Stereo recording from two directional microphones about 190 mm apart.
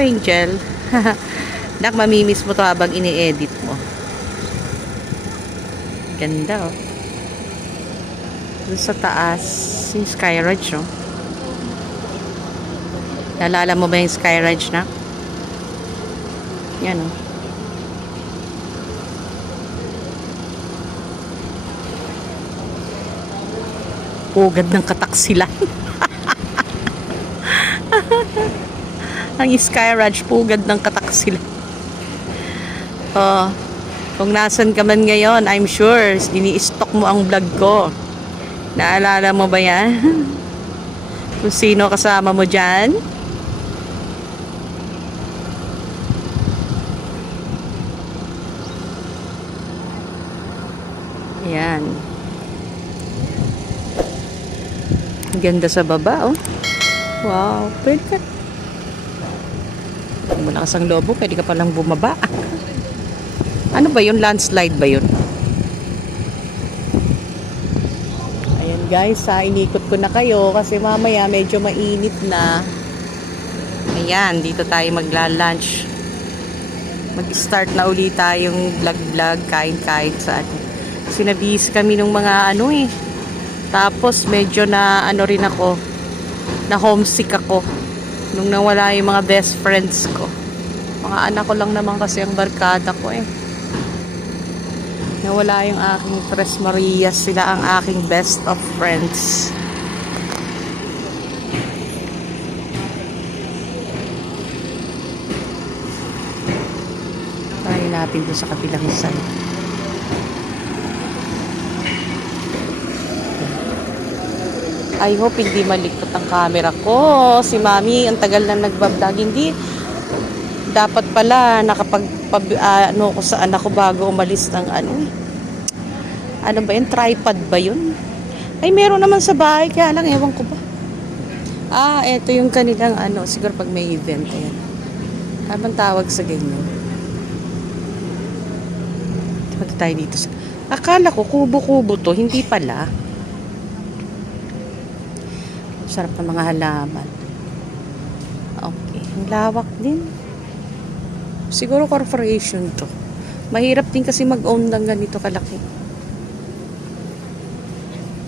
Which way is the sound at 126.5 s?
10° right (ahead or behind).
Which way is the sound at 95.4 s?
30° left (ahead or behind).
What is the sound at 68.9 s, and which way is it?
Speech, 20° left (ahead or behind).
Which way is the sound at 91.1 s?
Centre (ahead or behind).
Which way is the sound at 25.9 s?
Centre (ahead or behind).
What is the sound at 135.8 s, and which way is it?
Speech, 15° right (ahead or behind).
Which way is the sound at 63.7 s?
5° right (ahead or behind).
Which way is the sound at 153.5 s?
5° right (ahead or behind).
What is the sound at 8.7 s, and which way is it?
Speech, 10° left (ahead or behind).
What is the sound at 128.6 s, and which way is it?
Speech, 5° left (ahead or behind).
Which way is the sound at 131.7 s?
25° right (ahead or behind).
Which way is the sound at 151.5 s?
15° right (ahead or behind).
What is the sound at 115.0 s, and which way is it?
A woman's voice, 10° right (ahead or behind).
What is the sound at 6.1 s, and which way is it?
Speech, centre (ahead or behind).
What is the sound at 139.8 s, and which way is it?
Speech, centre (ahead or behind).